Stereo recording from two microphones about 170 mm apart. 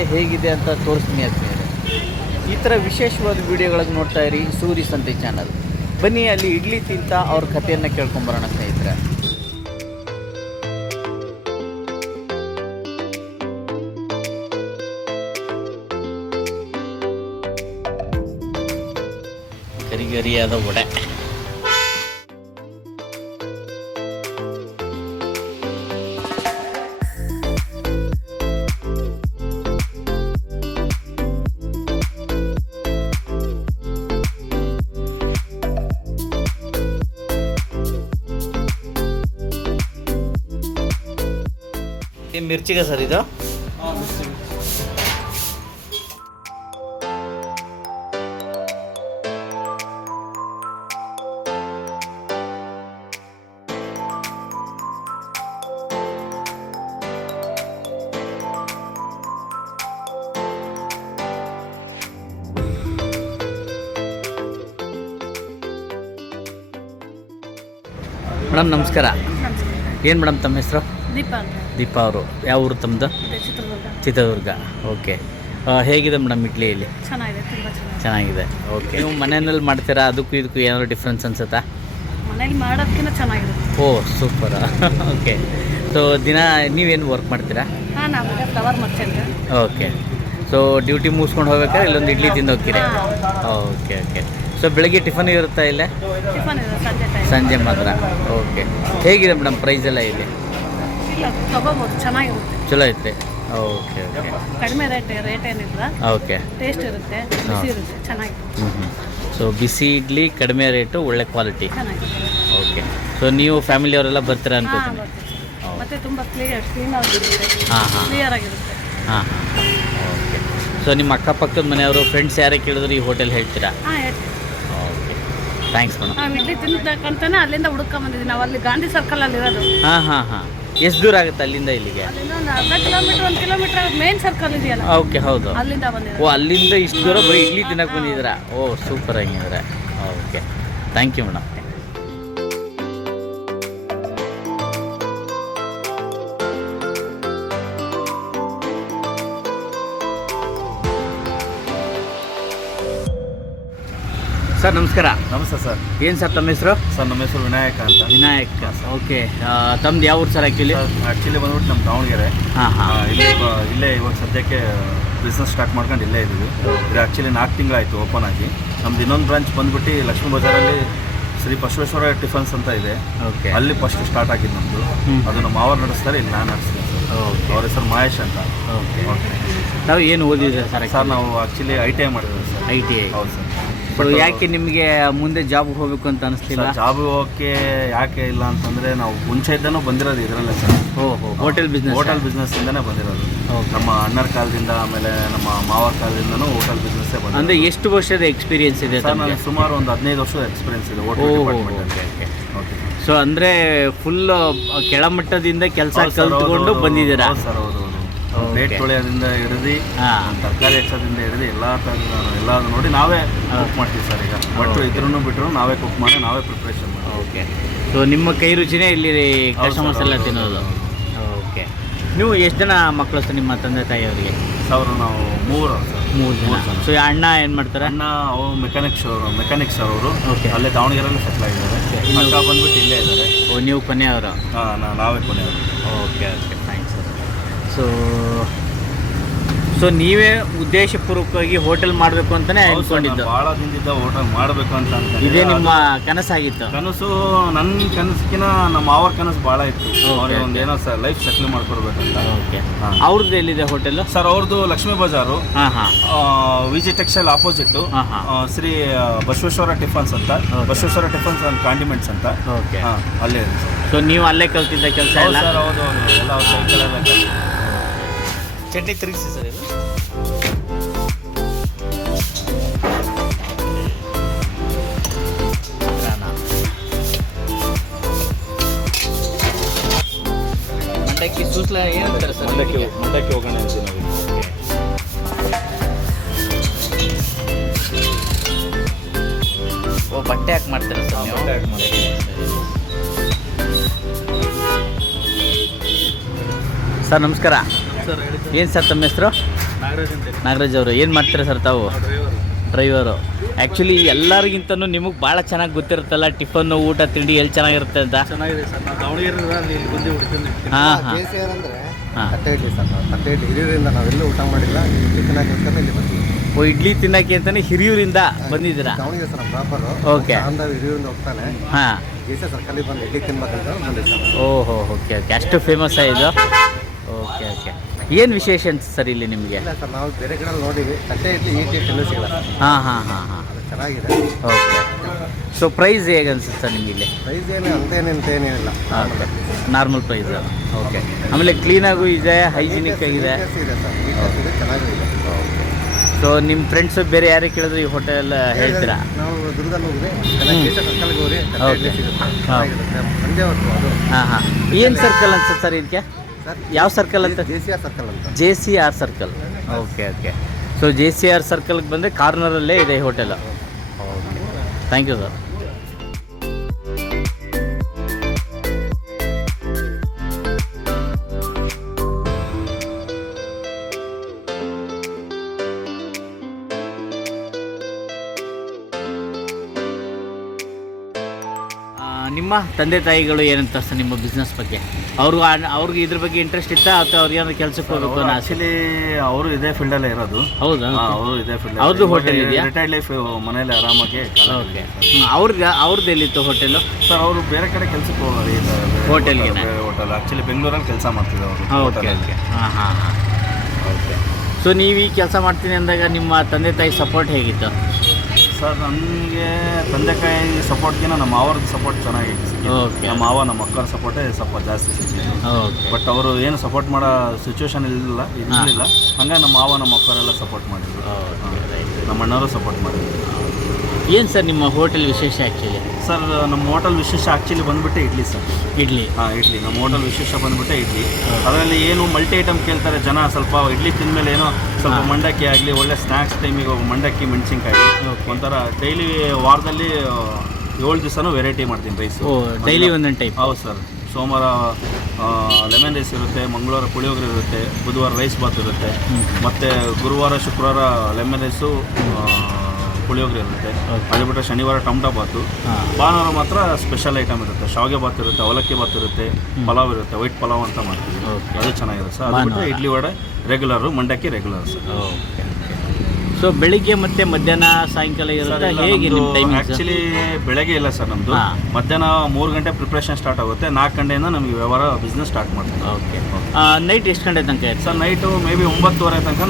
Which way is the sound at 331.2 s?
15° left (ahead or behind).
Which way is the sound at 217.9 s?
10° left (ahead or behind).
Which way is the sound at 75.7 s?
25° left (ahead or behind).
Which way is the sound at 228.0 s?
10° left (ahead or behind).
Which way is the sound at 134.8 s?
25° left (ahead or behind).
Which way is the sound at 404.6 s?
25° left (ahead or behind).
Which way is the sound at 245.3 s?
25° left (ahead or behind).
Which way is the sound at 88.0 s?
10° left (ahead or behind).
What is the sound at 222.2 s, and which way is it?
Speech, 20° left (ahead or behind).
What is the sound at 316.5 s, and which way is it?
Speech, 20° left (ahead or behind).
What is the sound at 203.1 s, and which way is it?
Speech, 20° left (ahead or behind).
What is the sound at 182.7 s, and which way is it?
Speech, 20° left (ahead or behind).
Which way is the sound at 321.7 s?
25° left (ahead or behind).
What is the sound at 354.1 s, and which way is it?
Speech, 20° left (ahead or behind).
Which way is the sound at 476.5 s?
25° left (ahead or behind).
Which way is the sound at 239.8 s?
5° right (ahead or behind).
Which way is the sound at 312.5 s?
20° left (ahead or behind).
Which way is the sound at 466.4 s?
25° left (ahead or behind).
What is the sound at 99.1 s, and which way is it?
Speech, 20° left (ahead or behind).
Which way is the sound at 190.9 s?
20° left (ahead or behind).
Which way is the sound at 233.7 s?
20° left (ahead or behind).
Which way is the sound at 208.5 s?
15° left (ahead or behind).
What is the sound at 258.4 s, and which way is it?
Speech, 20° left (ahead or behind).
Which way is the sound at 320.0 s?
20° left (ahead or behind).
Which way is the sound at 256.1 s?
15° left (ahead or behind).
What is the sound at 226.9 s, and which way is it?
Speech, 20° left (ahead or behind).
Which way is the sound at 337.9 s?
15° left (ahead or behind).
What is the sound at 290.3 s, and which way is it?
Speech, 15° left (ahead or behind).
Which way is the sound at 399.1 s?
20° left (ahead or behind).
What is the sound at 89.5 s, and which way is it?
Speech, 20° left (ahead or behind).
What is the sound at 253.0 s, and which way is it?
Speech, 25° left (ahead or behind).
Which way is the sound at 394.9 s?
15° left (ahead or behind).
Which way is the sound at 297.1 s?
20° left (ahead or behind).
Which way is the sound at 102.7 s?
25° left (ahead or behind).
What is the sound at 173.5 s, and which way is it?
Speech, 15° left (ahead or behind).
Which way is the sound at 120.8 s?
35° left (ahead or behind).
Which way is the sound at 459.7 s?
5° left (ahead or behind).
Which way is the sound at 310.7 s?
30° left (ahead or behind).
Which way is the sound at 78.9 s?
25° left (ahead or behind).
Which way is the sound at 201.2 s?
20° left (ahead or behind).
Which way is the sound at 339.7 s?
20° left (ahead or behind).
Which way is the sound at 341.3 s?
20° left (ahead or behind).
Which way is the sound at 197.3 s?
20° left (ahead or behind).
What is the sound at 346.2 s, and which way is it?
Speech, 20° left (ahead or behind).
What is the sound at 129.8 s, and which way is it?
Speech, 25° left (ahead or behind).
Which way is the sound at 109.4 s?
30° left (ahead or behind).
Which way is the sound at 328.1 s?
20° left (ahead or behind).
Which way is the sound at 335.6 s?
15° left (ahead or behind).